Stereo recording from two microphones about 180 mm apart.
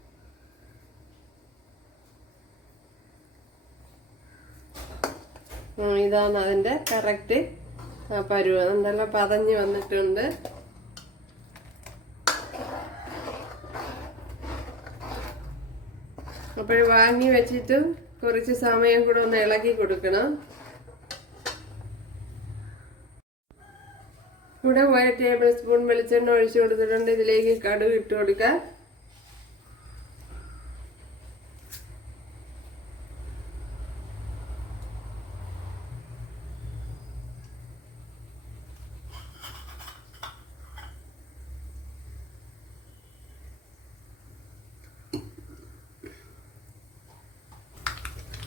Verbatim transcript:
ഇതാണ് അതിൻ്റെ കറക്റ്റ് പരുവം. എന്തെല്ലാം പതഞ്ഞ് വന്നിട്ടുണ്ട്. അപ്പോൾ വാങ്ങി വെച്ചിട്ട് കുറച്ച് സമയം കൂടെ ഒന്ന് ഇളക്കി കൊടുക്കണം. കൂടെ ഒരു ടേബിൾ സ്പൂൺ വെളിച്ചെണ്ണ ഒഴിച്ചു കൊടുത്തിട്ടുണ്ട്. ഇതിലേക്ക് കടുക് ഇട്ട് കൊടുക്കാം.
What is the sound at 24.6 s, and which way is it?
A man's voice, 65° right (ahead or behind).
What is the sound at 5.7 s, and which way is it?
Speech, 40° right (ahead or behind).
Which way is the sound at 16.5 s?
50° right (ahead or behind).